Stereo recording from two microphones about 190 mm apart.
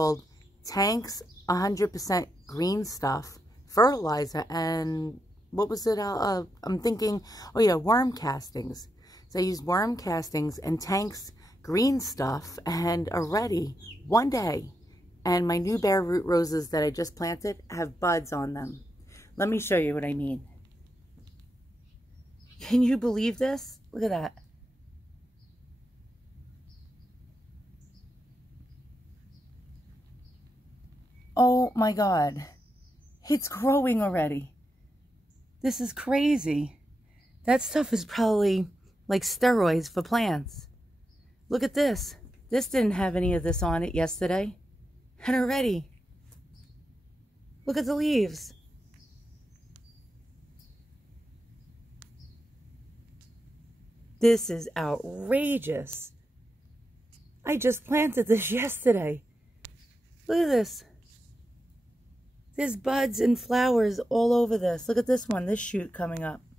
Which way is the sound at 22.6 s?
Centre (ahead or behind).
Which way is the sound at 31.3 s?
15° left (ahead or behind).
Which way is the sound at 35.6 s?
Centre (ahead or behind).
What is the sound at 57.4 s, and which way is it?
Speech, 10° right (ahead or behind).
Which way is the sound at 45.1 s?
5° left (ahead or behind).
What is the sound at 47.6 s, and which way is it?
Speech, centre (ahead or behind).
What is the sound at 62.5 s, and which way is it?
Speech, 5° right (ahead or behind).